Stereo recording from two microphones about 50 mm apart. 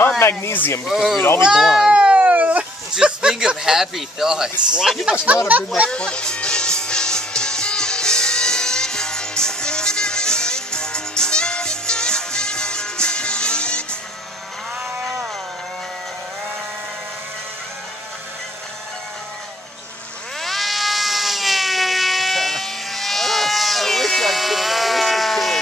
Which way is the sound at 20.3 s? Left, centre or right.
Centre.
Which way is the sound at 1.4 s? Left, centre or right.
Centre.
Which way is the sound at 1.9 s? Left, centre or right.
Centre.